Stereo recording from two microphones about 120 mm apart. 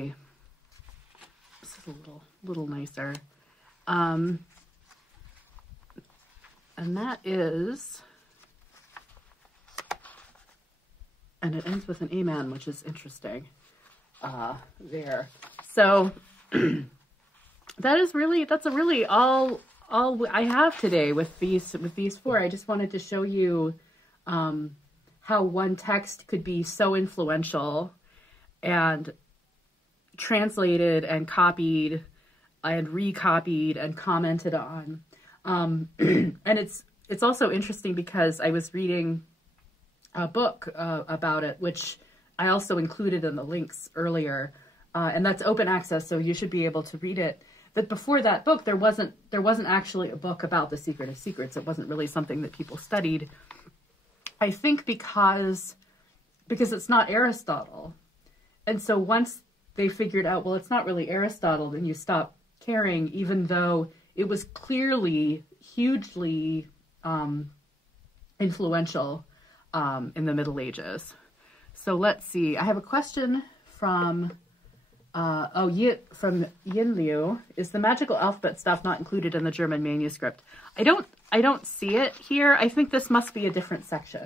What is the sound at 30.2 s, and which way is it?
A woman's voice, 20° left (ahead or behind).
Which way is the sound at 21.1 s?
5° left (ahead or behind).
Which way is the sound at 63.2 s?
25° left (ahead or behind).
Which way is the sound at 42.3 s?
20° left (ahead or behind).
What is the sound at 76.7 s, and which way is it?
Speech, 25° left (ahead or behind).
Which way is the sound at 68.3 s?
30° left (ahead or behind).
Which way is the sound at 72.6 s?
25° left (ahead or behind).